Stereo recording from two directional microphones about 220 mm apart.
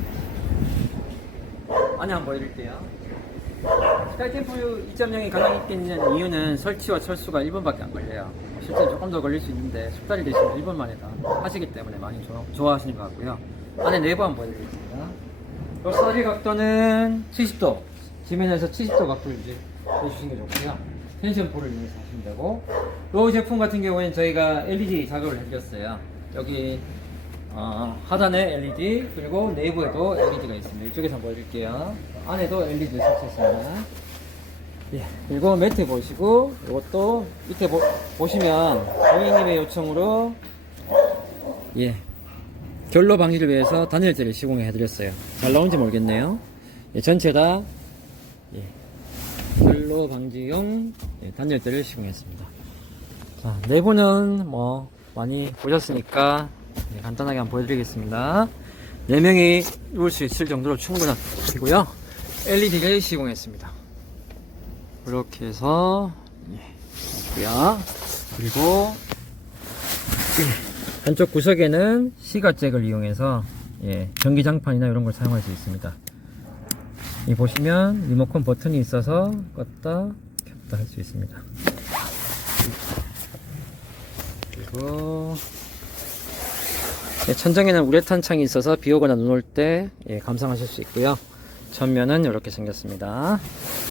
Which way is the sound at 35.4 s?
25° right (ahead or behind).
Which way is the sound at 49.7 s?
50° right (ahead or behind).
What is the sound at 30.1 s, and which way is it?
Speech, 30° right (ahead or behind).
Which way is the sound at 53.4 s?
20° right (ahead or behind).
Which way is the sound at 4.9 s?
10° right (ahead or behind).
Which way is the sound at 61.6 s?
15° left (ahead or behind).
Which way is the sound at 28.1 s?
25° right (ahead or behind).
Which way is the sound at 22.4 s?
25° right (ahead or behind).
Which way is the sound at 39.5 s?
25° right (ahead or behind).